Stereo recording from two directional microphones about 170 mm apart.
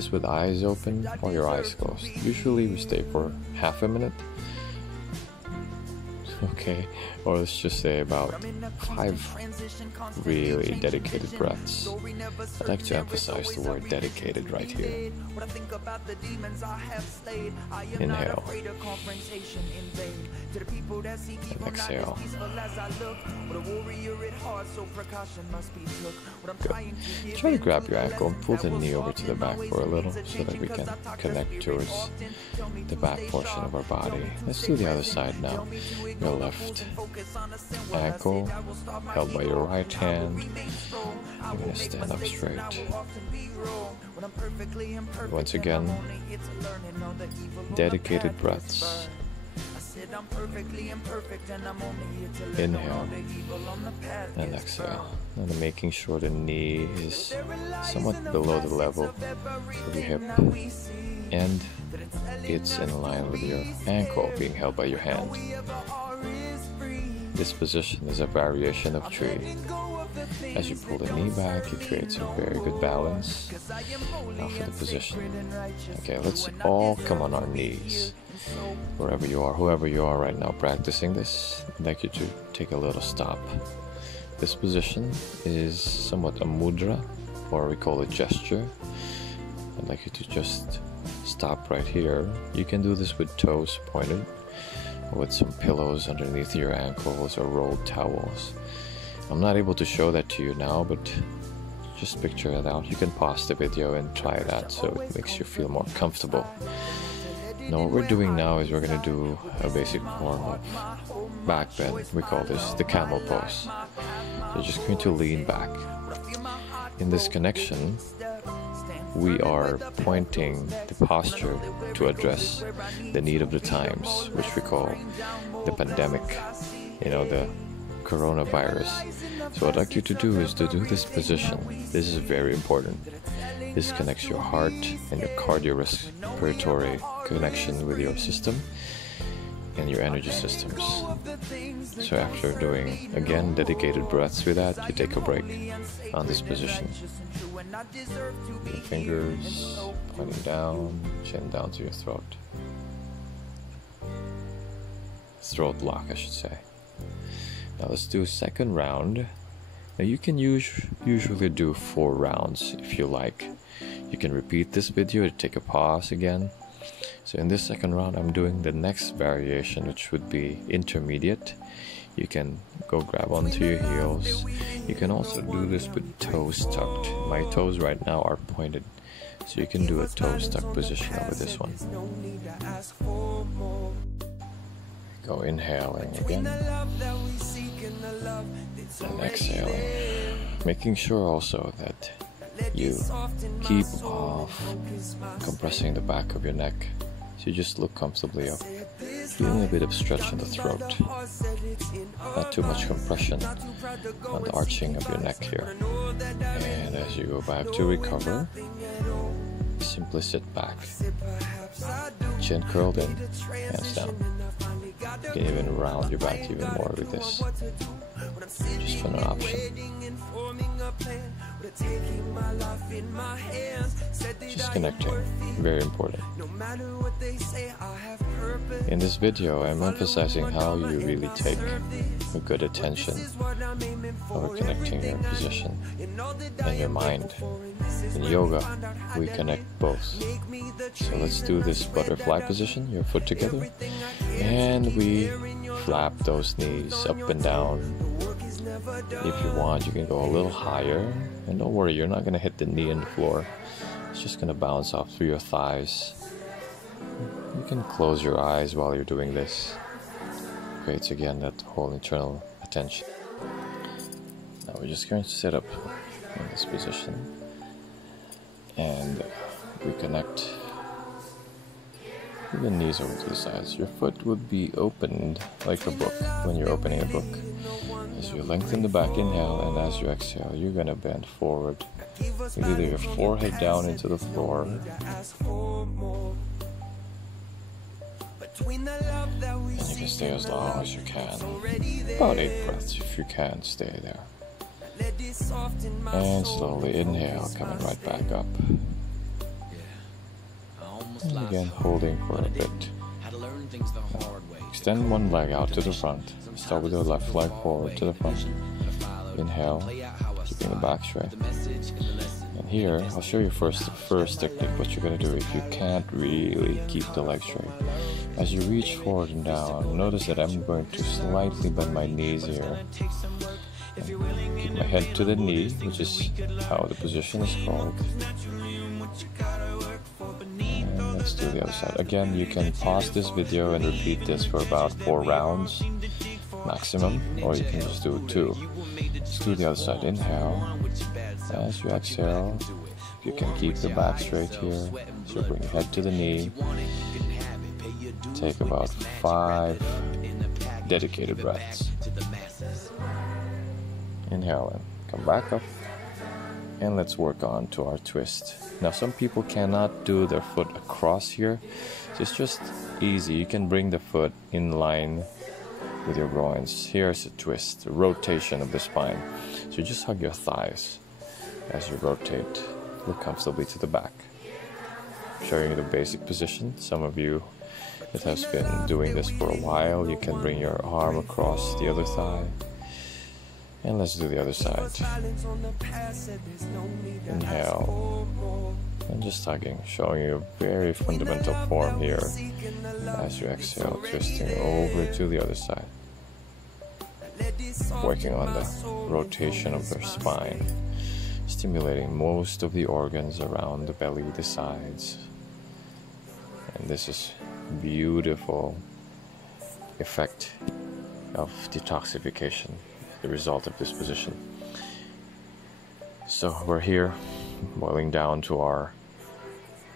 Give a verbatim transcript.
with eyes open or your eyes closed. Usually we stay for half a minute. Okay, or let's just say about five really dedicated breaths. I'd like to emphasize the word dedicated right here. Inhale. And exhale. Good. Try to grab your ankle and pull the knee over to the back for a little so that we can connect towards the back portion of our body. Let's do the other side now. Your left ankle held by your right hand. You're going to stand up straight. Once again, dedicated breaths. Inhale and exhale. And making sure the knee is somewhat below the level of your hip and it's in line with your ankle being held by your hand. This position is a variation of tree. As you pull the knee back, it creates a very good balance. Now for the position. Okay, let's all come on our knees. Wherever you are, whoever you are right now practicing this, I'd like you to take a little stop. This position is somewhat a mudra, or we call it gesture. I'd like you to just stop right here. You can do this with toes pointed, or with some pillows underneath your ankles or rolled towels. I'm not able to show that to you now, but just picture it out. You can pause the video and try that so it makes you feel more comfortable. Now what we're doing now is we're going to do a basic form of back bend. We call this the camel pose. You're just going to lean back. In this connection, we are pointing the posture to address the need of the times, which we call the pandemic, you know, the coronavirus. So what I'd like you to do is to do this position. This is very important. This connects your heart and your cardiorespiratory connection with your system and your energy systems. So after doing, again, dedicated breaths with that, you take a break on this position. Your fingers pointing down, chin down to your throat. Throat block, I should say. Now let's do a second round. Now you can us usually do four rounds if you like. You can repeat this video to take a pause again. So in this second round, I'm doing the next variation, which would be intermediate. You can go grab onto your heels. You can also do this with toes tucked. My toes right now are pointed, so you can do a toes tucked position over this one. Go inhaling again and exhaling, making sure also that you keep off compressing the back of your neck, so you just look comfortably up, feeling a bit of stretch in the throat, not too much compression on the arching of your neck here. And as you go back to recover, simply sit back, chin curled in, hands down. You can even round your back even more with this. Just an option. Disconnecting, very important. In this video, I'm emphasizing how you really take a good attention over connecting your position and your mind. In yoga, we connect both. So let's do this butterfly position, your foot together, and we flap those knees up and down. If you want, you can go a little higher, and don't worry, you're not going to hit the knee in the floor. It's just going to bounce off through your thighs. You can close your eyes while you're doing this. Creates again that whole internal attention. Now we're just going to sit up in this position, and we connect the knees over to the sides. Your foot would be opened like a book when you're opening a book. As you lengthen the back inhale, and as you exhale, you're going to bend forward. You either your forehead down into the floor, and you can stay as long as you can. About eight breaths if you can, stay there. And slowly inhale, coming right back up. And again, holding for a bit. Extend one leg out to the front. Start with the left leg forward to the front. Inhale, keeping the back straight. And here, I'll show you first the first technique, what you're going to do if you can't really keep the leg straight. As you reach forward and down, notice that I'm going to slightly bend my knees here. And keep my head to the knee, which is how the position is called. And let's do the other side. Again, you can pause this video and repeat this for about four rounds maximum, or you can just do two. Let's do the other side. Inhale. As you exhale, you can keep the back straight here. So bring your head to the knee. Take about five dedicated breaths. Inhale and come back up. And let's work on to our twist. Now some people cannot do their foot across here. So it's just easy. You can bring the foot in line with your groins. Here's a twist, a rotation of the spine. So just hug your thighs as you rotate. Look comfortably to the back. Showing you the basic position. Some of you that has been doing this for a while, you can bring your arm across the other thigh. And let's do the other side. Inhale. And just hugging, showing you a very fundamental form here. As you exhale, twisting over to the other side. Working on the rotation of their spine. Stimulating most of the organs around the belly, the sides. And this is beautiful effect of detoxification, the result of this position. So we're here boiling down to our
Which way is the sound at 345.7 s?
25° left (ahead or behind).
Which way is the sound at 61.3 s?
40° left (ahead or behind).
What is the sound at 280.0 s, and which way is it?
Speech, 30° left (ahead or behind).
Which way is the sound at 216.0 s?
Centre (ahead or behind).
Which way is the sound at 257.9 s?
30° left (ahead or behind).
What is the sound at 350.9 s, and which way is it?
Speech, 30° left (ahead or behind).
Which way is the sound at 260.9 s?
30° left (ahead or behind).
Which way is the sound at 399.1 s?
20° left (ahead or behind).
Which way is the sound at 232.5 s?
35° left (ahead or behind).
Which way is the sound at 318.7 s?
25° left (ahead or behind).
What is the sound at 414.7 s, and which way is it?
Music, 15° left (ahead or behind).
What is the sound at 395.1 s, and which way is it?
Speech, 25° left (ahead or behind).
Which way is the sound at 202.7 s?
35° left (ahead or behind).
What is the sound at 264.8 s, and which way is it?
Speech, 25° left (ahead or behind).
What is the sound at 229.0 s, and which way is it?
Speech, 35° left (ahead or behind).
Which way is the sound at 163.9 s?
45° left (ahead or behind).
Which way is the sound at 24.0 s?
Centre (ahead or behind).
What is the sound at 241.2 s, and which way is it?
Speech, 35° left (ahead or behind).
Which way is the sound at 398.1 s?
20° left (ahead or behind).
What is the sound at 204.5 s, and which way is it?
Speech, 35° left (ahead or behind).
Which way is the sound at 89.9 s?
40° left (ahead or behind).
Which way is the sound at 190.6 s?
40° left (ahead or behind).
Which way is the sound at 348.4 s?
25° left (ahead or behind).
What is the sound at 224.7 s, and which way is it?
Speech, 35° left (ahead or behind).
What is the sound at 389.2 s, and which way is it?
Speech, 20° left (ahead or behind).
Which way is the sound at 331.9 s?
30° left (ahead or behind).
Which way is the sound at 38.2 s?
35° left (ahead or behind).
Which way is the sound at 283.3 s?
Centre (ahead or behind).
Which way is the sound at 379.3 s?
Centre (ahead or behind).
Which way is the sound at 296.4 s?
30° left (ahead or behind).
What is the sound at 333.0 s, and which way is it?
Speech, 25° left (ahead or behind).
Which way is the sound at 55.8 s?
40° left (ahead or behind).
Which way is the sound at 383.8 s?
20° left (ahead or behind).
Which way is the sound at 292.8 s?
30° left (ahead or behind).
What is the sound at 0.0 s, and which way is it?
Speech, 30° left (ahead or behind).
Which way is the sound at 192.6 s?
Centre (ahead or behind).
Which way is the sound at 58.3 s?
35° left (ahead or behind).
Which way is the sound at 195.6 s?
35° left (ahead or behind).